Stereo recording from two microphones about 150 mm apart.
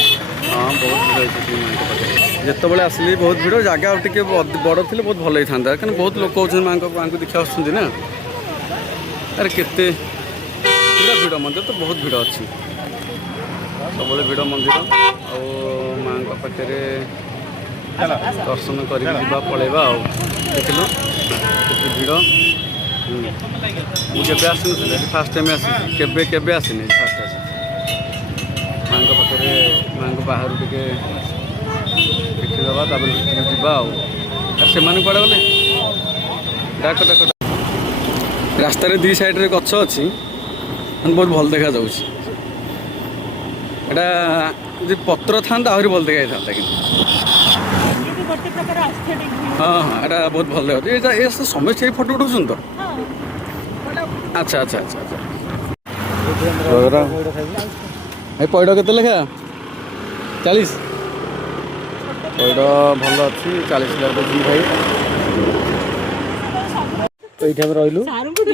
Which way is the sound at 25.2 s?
Centre (ahead or behind).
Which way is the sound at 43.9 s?
15° left (ahead or behind).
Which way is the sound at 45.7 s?
10° left (ahead or behind).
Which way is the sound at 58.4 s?
25° right (ahead or behind).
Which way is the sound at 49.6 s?
15° left (ahead or behind).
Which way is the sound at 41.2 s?
15° left (ahead or behind).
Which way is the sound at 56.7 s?
15° right (ahead or behind).